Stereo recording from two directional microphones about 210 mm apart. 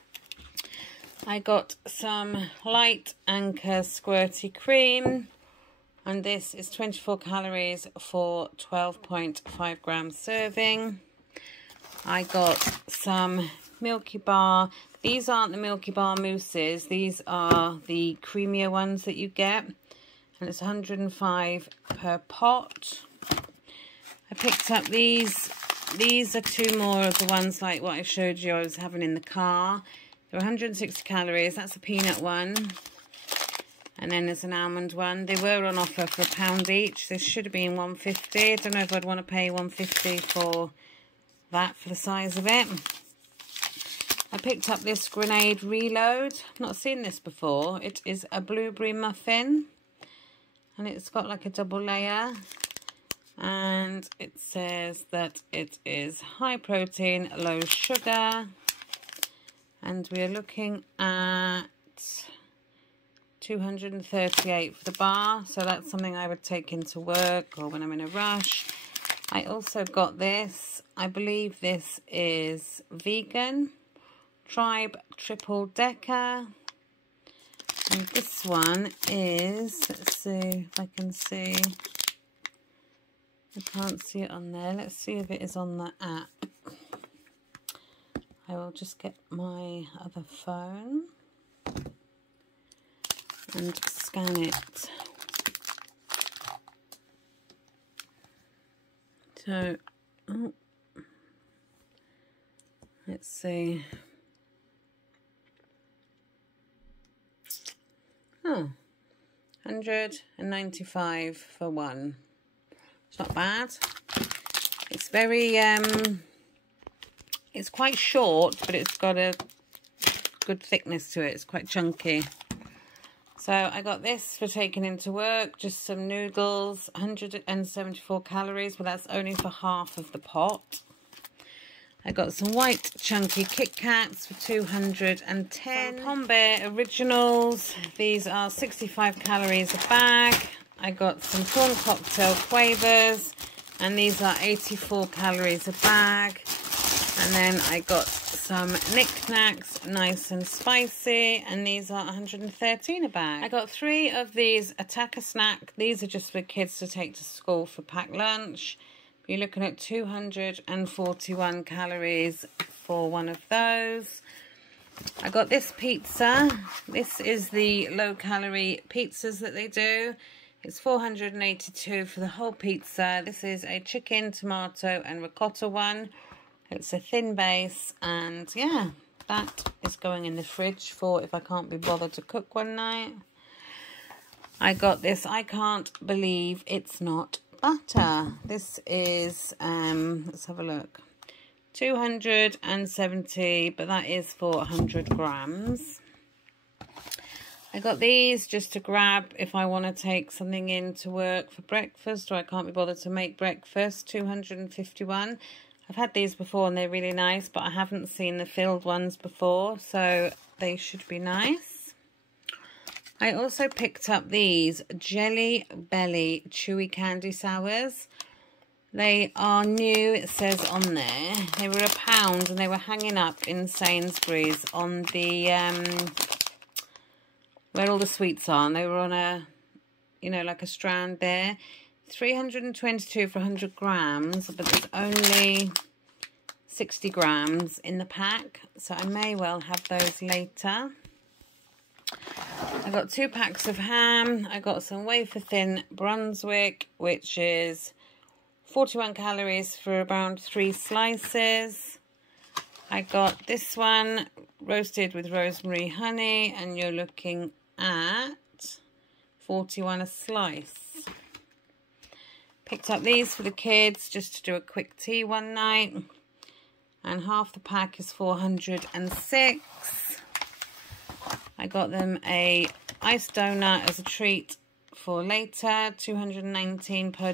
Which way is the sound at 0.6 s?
5° left (ahead or behind).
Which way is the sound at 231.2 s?
5° left (ahead or behind).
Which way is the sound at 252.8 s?
5° left (ahead or behind).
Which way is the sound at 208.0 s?
5° left (ahead or behind).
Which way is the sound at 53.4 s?
10° left (ahead or behind).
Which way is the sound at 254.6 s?
5° left (ahead or behind).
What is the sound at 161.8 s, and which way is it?
Speech, 5° left (ahead or behind).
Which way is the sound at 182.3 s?
10° left (ahead or behind).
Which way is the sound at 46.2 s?
10° left (ahead or behind).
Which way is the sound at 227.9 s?
10° left (ahead or behind).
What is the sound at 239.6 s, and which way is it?
Speech, 65° left (ahead or behind).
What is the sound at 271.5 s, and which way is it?
Speech, 5° left (ahead or behind).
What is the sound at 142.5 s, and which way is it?
Speech, 10° left (ahead or behind).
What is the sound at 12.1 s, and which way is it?
Speech, 5° left (ahead or behind).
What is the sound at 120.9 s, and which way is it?
Speech, 10° left (ahead or behind).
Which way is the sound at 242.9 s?
5° left (ahead or behind).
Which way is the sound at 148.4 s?
5° left (ahead or behind).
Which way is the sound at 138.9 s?
5° left (ahead or behind).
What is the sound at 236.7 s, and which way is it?
Speech, 10° left (ahead or behind).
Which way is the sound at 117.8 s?
5° left (ahead or behind).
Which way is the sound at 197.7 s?
5° left (ahead or behind).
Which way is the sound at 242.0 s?
5° left (ahead or behind).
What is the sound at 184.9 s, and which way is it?
Speech, 10° left (ahead or behind).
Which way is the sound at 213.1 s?
5° left (ahead or behind).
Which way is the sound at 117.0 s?
5° left (ahead or behind).